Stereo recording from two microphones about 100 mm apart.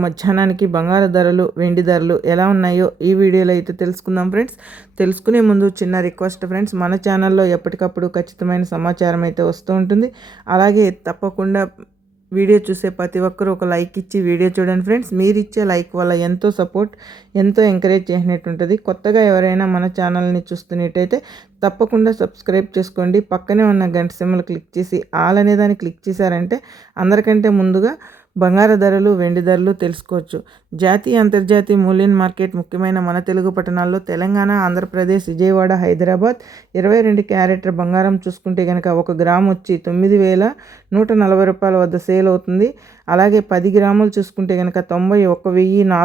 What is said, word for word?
మధ్యాహ్నానికి బంగారు ధరలు వెండి ధరలు ఎలా ఉన్నాయో ఈ వీడియోలో అయితే తెలుసుకుందాం ఫ్రెండ్స్. తెలుసుకునే ముందు చిన్న రిక్వెస్ట్ ఫ్రెండ్స్, మన ఛానల్లో ఎప్పటికప్పుడు ఖచ్చితమైన సమాచారం అయితే వస్తూ ఉంటుంది. అలాగే తప్పకుండా వీడియో చూసే ప్రతి ఒక్కరూ ఒక లైక్ ఇచ్చి వీడియో చూడండి ఫ్రెండ్స్. మీరు ఇచ్చే లైక్ వల్ల ఎంతో సపోర్ట్ ఎంతో ఎంకరేజ్ చేసినట్టు ఉంటుంది. కొత్తగా ఎవరైనా మన ఛానల్ని చూస్తున్నట్టయితే తప్పకుండా సబ్స్క్రైబ్ చేసుకోండి. పక్కనే ఉన్న గంట సింబల్ క్లిక్ చేసి ఆల్ అనే దాన్ని క్లిక్ చేశారంటే అందరికంటే ముందుగా బంగారు ధరలు వెండి ధరలు తెలుసుకోవచ్చు. జాతీయ అంతర్జాతీయ మూల్యం మార్కెట్ ముఖ్యమైన మన తెలుగు పట్టణాల్లో తెలంగాణ, ఆంధ్రప్రదేశ్, విజయవాడ, హైదరాబాద్ ఇరవై రెండు క్యారెట్ల బంగారం చూసుకుంటే కనుక ఒక గ్రామ్ వచ్చి తొమ్మిది వేల నూట నలభై రూపాయల వద్ద సేల్ అవుతుంది. అలాగే పది గ్రాములు చూసుకుంటే కనుక తొంభై ఒక్క వెయ్యి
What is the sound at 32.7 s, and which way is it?
Speech, 45° right (ahead or behind).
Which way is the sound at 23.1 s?
40° right (ahead or behind).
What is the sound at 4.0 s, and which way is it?
Speech, 20° right (ahead or behind).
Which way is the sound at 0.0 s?
40° right (ahead or behind).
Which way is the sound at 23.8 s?
35° right (ahead or behind).